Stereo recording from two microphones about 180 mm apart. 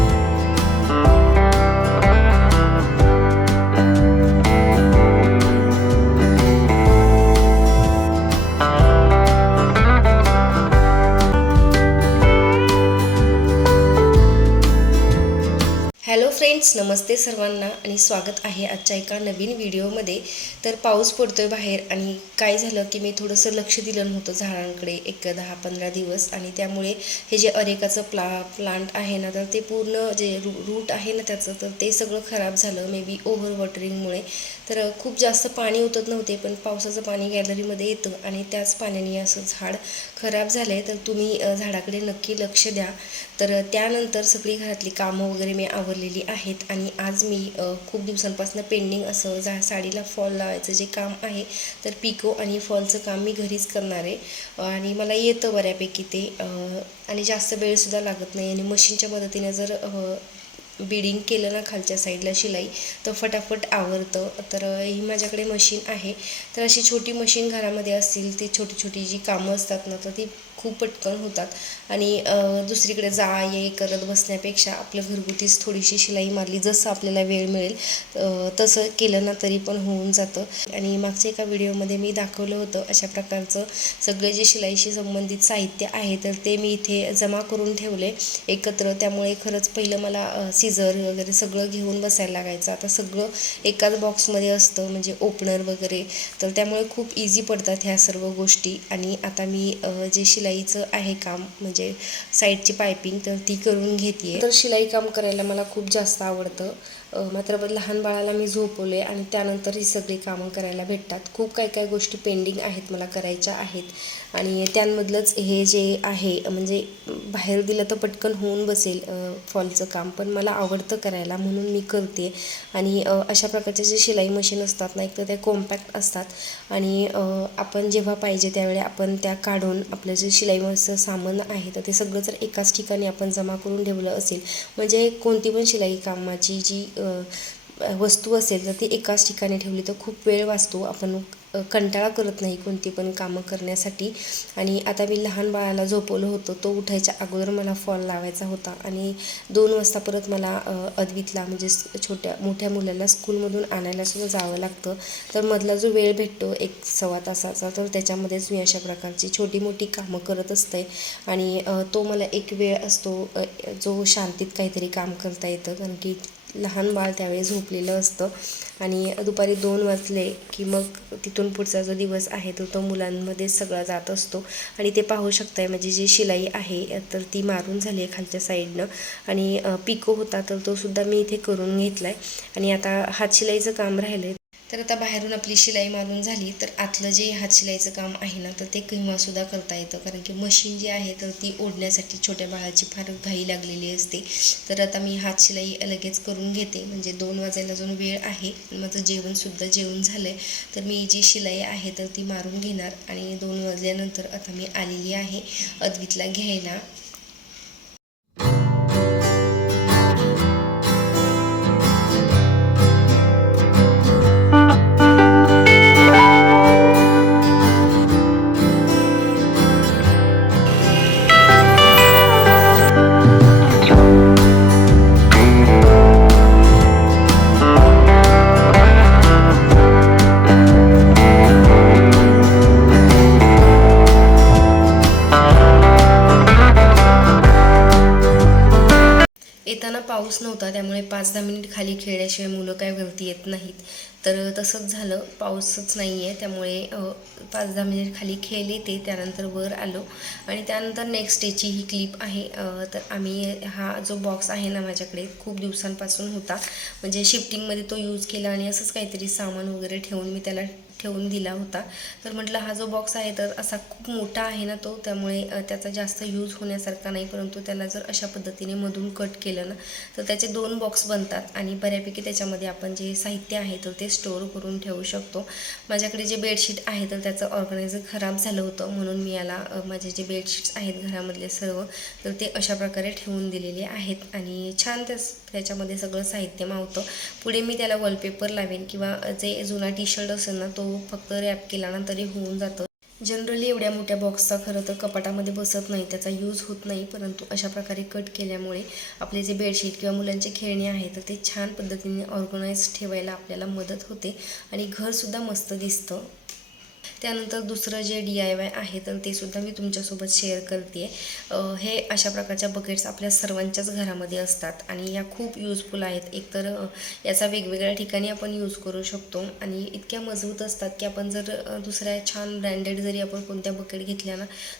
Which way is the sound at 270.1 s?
Centre (ahead or behind).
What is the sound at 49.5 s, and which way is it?
A woman's voice, 40° left (ahead or behind).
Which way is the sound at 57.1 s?
45° left (ahead or behind).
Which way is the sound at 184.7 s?
50° left (ahead or behind).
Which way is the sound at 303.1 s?
15° left (ahead or behind).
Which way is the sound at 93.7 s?
35° left (ahead or behind).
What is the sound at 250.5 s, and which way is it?
A woman's voice, centre (ahead or behind).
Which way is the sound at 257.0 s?
5° right (ahead or behind).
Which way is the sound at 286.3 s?
Centre (ahead or behind).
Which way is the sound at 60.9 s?
35° left (ahead or behind).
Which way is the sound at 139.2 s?
25° left (ahead or behind).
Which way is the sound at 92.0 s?
35° left (ahead or behind).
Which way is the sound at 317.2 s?
Centre (ahead or behind).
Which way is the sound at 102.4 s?
40° left (ahead or behind).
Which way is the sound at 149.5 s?
20° left (ahead or behind).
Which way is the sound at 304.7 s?
15° left (ahead or behind).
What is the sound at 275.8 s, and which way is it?
A woman's voice, centre (ahead or behind).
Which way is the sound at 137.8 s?
25° left (ahead or behind).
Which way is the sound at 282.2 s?
Centre (ahead or behind).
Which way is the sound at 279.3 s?
Centre (ahead or behind).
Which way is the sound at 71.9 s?
40° left (ahead or behind).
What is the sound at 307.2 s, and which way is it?
A woman's voice, centre (ahead or behind).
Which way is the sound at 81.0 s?
35° left (ahead or behind).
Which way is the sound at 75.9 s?
30° left (ahead or behind).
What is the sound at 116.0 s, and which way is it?
A woman's voice, 20° left (ahead or behind).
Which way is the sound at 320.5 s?
Centre (ahead or behind).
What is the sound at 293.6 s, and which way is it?
A woman's voice, 15° left (ahead or behind).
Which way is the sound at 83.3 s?
35° left (ahead or behind).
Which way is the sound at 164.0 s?
20° left (ahead or behind).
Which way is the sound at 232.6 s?
Centre (ahead or behind).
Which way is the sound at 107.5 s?
25° left (ahead or behind).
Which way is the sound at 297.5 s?
15° left (ahead or behind).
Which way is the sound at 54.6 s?
40° left (ahead or behind).